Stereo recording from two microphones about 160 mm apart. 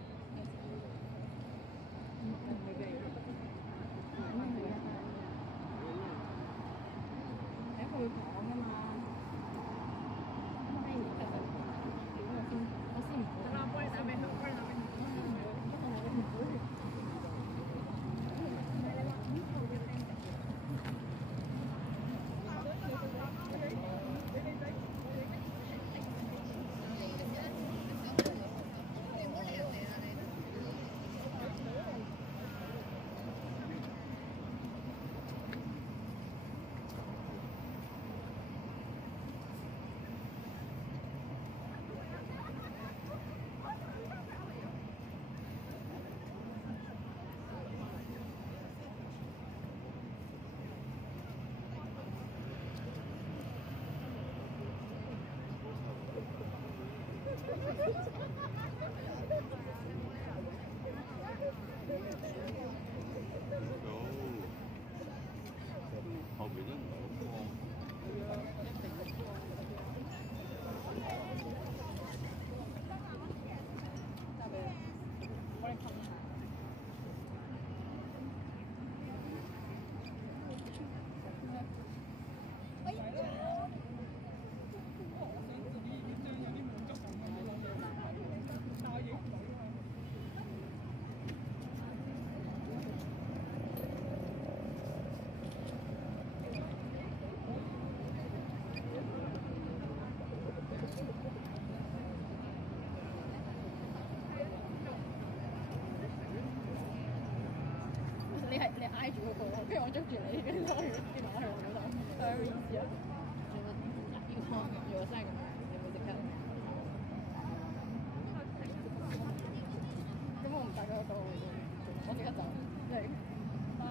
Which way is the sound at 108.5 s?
70° left (ahead or behind).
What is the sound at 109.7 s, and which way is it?
Speech, 65° left (ahead or behind).